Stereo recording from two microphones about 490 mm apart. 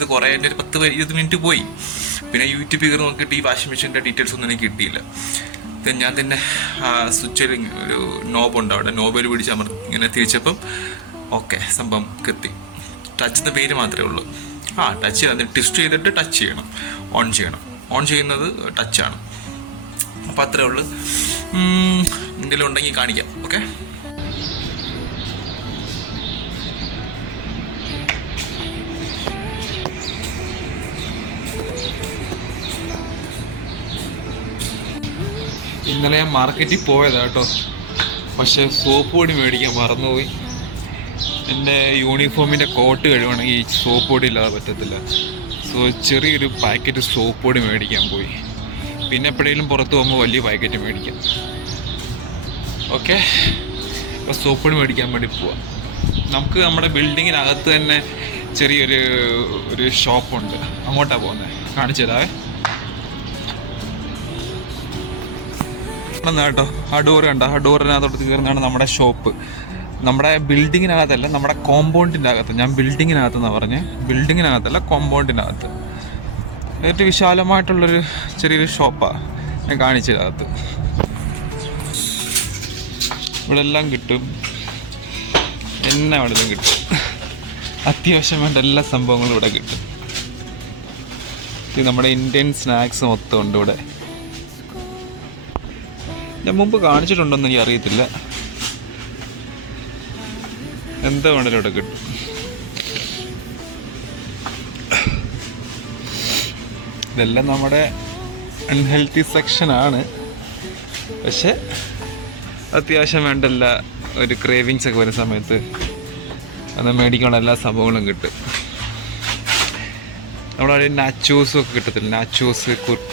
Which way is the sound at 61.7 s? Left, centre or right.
Left.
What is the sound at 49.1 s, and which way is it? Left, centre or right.
Speech, left.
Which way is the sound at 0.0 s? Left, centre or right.
Left.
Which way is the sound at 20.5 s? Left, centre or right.
Left.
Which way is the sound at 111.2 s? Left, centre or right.
Left.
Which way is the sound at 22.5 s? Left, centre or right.
Left.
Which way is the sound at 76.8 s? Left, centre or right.
Left.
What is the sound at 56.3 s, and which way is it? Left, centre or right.
Speech, left.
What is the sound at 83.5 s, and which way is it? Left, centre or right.
Speech, left.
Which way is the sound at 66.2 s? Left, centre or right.
Left.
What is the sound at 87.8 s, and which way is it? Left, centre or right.
Speech, left.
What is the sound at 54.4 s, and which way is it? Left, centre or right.
Speech, left.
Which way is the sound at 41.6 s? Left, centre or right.
Left.